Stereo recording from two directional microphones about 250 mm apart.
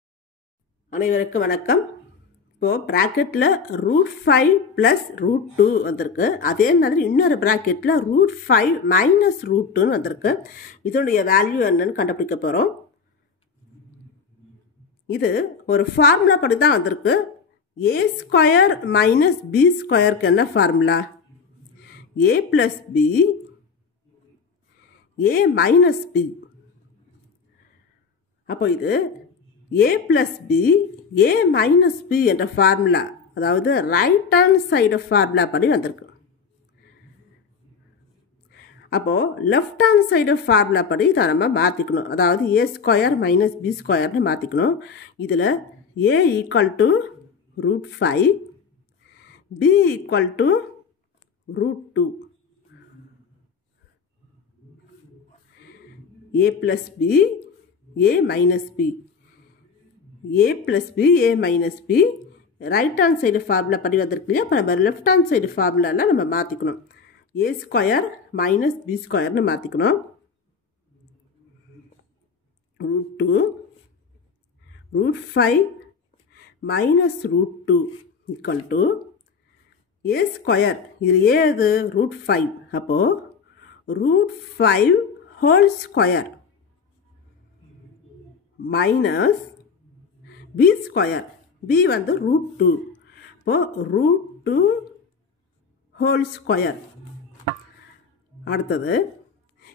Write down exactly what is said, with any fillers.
அனைவருக்கும் வணக்கம். இப்போ பிராக்கெட்ல root five plus root two வந்திருக்கு. அதே மாதிரி இன்னொரு பிராக்கெட்ல ரூட் ஃபைவ் மைனஸ் ரூட் டூன்னு வந்திருக்கு. இதோடைய வேல்யூ என்னன்னு கண்டுபிடிக்க போறோம். இது ஒரு ஃபார்முலா படி தான் வந்திருக்கு. ஏ ஸ்கொயர் மைனஸ் பி ஸ்கொயருக்கு என்ன formula? A plus B A minus B. அப்போ இது ஏ plus B A minus B என்ற ஃபார்முலா, அதாவது ரைட் ஹேண்ட் சைடு ஃபார்முலா படி வந்திருக்கு. அப்போது லெஃப்ட் ஹேண்ட் சைடு ஃபார்முலா படி இதை நம்ம மாற்றிக்கணும். அதாவது ஏ ஸ்கொயர் மைனஸ் பி ஸ்கொயர்னு மாற்றிக்கணும். இதில் ஏ equal to root five, B equal to root two. A plus B A minus B, A plus B A minus B right hand side formula படி வந்திருக்கு இல்லையா? அப்போ நம்ம லெஃப்ட் ஹேண்ட் சைடு ஃபார்முலாவில் நம்ம மாற்றிக்கணும். ஏ ஸ்கொயர் மைனஸ் பி ஸ்கொயர்னு மாற்றிக்கணும். Root two root five minus root two equal to A square, இது ஏது ரூட் ஃபைவ், அப்போது root five whole square minus B square, B வந்து ரூட் டூ, இப்போது ரூட் டூ ஹோல் ஸ்கொயர். அடுத்தது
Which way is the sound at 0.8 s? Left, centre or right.
Left.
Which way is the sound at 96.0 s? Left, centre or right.
Left.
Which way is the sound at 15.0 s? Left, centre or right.
Left.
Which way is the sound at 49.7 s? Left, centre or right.
Left.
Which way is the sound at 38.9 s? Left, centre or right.
Left.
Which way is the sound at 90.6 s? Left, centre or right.
Left.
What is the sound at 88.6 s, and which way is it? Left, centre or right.
Speech, left.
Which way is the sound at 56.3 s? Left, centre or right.
Left.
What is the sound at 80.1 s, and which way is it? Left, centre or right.
Speech, left.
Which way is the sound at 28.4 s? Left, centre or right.
Left.